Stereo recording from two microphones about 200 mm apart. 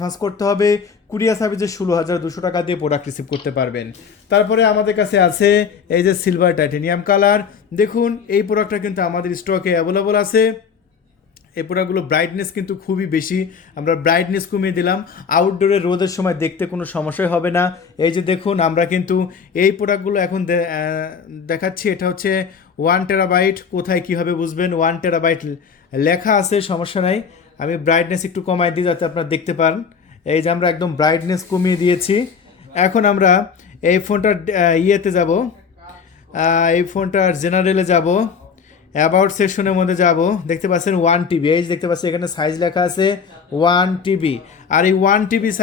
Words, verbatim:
কাজ করতে হবে, কুরিয়ার সার্ভিসে ষোলো হাজার দুশো টাকা দিয়ে প্রোডাক্ট রিসিভ করতে পারবেন। তারপরে আমাদের কাছে আছে এই যে সিলভার টাইটেনিয়াম কালার, দেখুন এই প্রোডাক্টটা কিন্তু আমাদের স্টকে অ্যাভেলেবল আছে। এই প্রোডাক্টগুলো ব্রাইটনেস কিন্তু খুবই বেশি, আমরা ব্রাইটনেস কমিয়ে দিলাম, আউটডোরে রোদের সময় দেখতে কোনো সমস্যাই হবে না। এই যে দেখুন আমরা কিন্তু এই প্রোডাক্টগুলো এখন দেখাচ্ছি, এটা হচ্ছে ওয়ান টেরাবাইট, কোথায় কীভাবে বুঝবেন ওয়ান টেরাবাইট লেখা আছে, সমস্যা নাই। আমি ব্রাইটনেস একটু কমাই দিই যাতে আপনারা দেখতে পান। এই যে আমরা একদম ব্রাইটনেস কমিয়ে দিয়েছি। এখন আমরা এই ফোনটার ইয়েতে যাব, এই ফোনটার জেনারেলে যাব, অ্যাবাউট সেকশনের মধ্যে যাব, দেখতে পাচ্ছেন ওয়ান টিবি, এই যে দেখতে পাচ্ছেন এখানে সাইজ লেখা আছে ওয়ান টিবি। আর এই ওয়ান টিবি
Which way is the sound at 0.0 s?
20° left (ahead or behind).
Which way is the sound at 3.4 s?
50° left (ahead or behind).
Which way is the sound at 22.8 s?
45° left (ahead or behind).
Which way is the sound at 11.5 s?
50° left (ahead or behind).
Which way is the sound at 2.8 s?
35° left (ahead or behind).